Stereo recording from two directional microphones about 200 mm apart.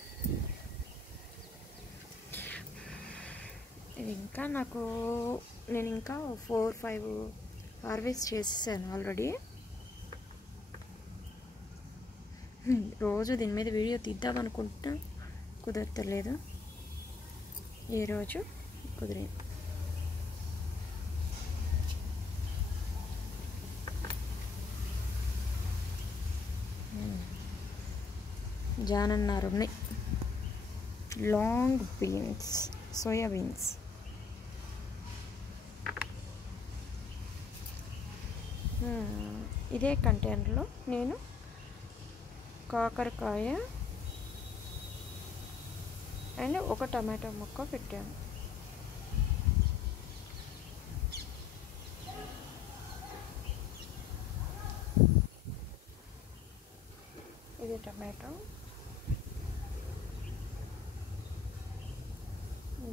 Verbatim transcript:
ఇంకా నాకు నేను ఇంకా ఫోర్ ఫైవ్ హార్వెస్ట్ చేసేసాను ఆల్రెడీ. రోజు దీని మీద వీడియో తీద్దాం అనుకుంటున్నా, కుదరతలేదు. ఈరోజు కుదిరింది. జానన్నారు ఉన్నాయి, లాంగ్ బీన్స్, సోయా బీన్స్. ఇదే కంటైనర్లో నేను కాకరకాయ అండ్ ఒక టమాటో ముక్క పెట్టాను. ఇది టమాటో,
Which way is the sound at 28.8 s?
20° left (ahead or behind).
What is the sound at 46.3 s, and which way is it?
Speech, centre (ahead or behind).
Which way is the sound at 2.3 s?
10° left (ahead or behind).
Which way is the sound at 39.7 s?
5° left (ahead or behind).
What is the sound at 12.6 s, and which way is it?
A woman's voice, 10° left (ahead or behind).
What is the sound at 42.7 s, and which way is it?
Speech, 5° left (ahead or behind).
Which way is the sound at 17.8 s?
15° left (ahead or behind).